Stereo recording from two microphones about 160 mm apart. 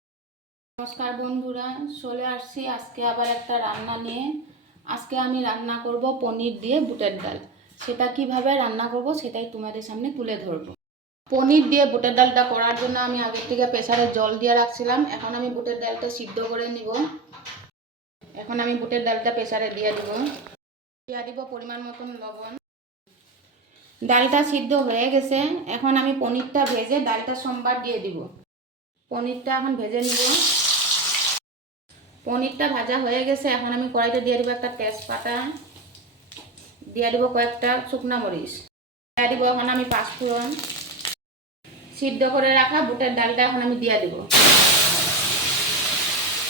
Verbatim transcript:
নমস্কার বন্ধুরা, চলে আসছি আজকে আবার একটা রান্না নিয়ে। আজকে আমি রান্না করব পনির দিয়ে বুটের ডাল। সেটা কিভাবে রান্না করব সেটাই তোমাদের সামনে তুলে ধরব। পনির দিয়ে বুটের ডালটা করার জন্য আমি আগের থেকে প্রেসারে জল দিয়ে রাখছিলাম। এখন আমি বুটের ডালটা সিদ্ধ করে নিব। এখন আমি বুটের ডালটা প্রেসারে দিয়ে দিব। দিয়ে দিব পরিমাণ মতন লবণ। ডালটা সিদ্ধ হয়ে গেছে। এখন আমি পনিরটা ভেজে ডালটা সোমবার দিয়ে দিব। পনিরটা এখন ভেজে নিব। পনিরটা ভাজা হয়ে গেছে। এখন আমি কড়াইতে দিয়ে দিব একটা তেজপাতা, দিয়ে দিব কয়েকটা শুকনা মরিচ, দিয়ে দিব এখন আমি পাঁচফোড়ন। সিদ্ধ করে রাখা বুটের ডালটা এখন আমি দিয়ে দিব।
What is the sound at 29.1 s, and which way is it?
A woman's voice, 60° right (ahead or behind).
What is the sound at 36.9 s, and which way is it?
A woman's voice, 65° right (ahead or behind).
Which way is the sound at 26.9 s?
60° right (ahead or behind).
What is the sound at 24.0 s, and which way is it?
A woman's voice, 50° right (ahead or behind).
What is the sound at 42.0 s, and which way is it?
A woman's voice, 60° right (ahead or behind).